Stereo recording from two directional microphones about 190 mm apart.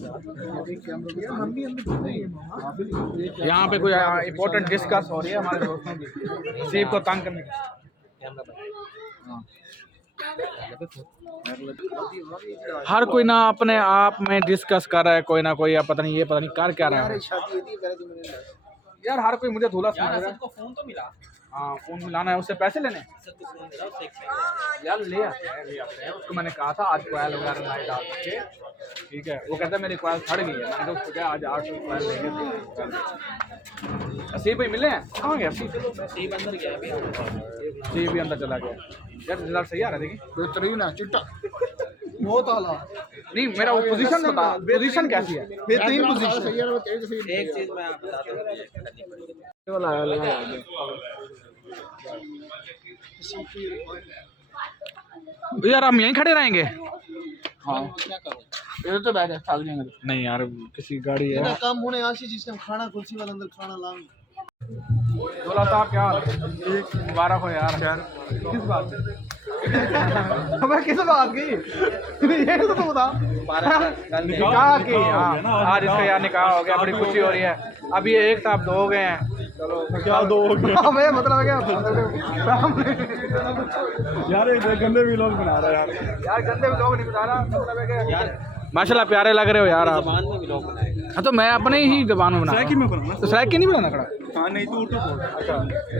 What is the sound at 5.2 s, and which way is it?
Speech, centre (ahead or behind).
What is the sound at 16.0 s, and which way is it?
A man's voice, 20° right (ahead or behind).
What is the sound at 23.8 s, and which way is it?
A man's voice, 40° left (ahead or behind).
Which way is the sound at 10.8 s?
10° right (ahead or behind).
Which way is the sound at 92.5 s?
55° left (ahead or behind).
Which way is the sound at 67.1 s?
Centre (ahead or behind).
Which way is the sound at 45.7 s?
40° left (ahead or behind).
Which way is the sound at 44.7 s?
15° left (ahead or behind).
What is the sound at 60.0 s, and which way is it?
Speech, 30° left (ahead or behind).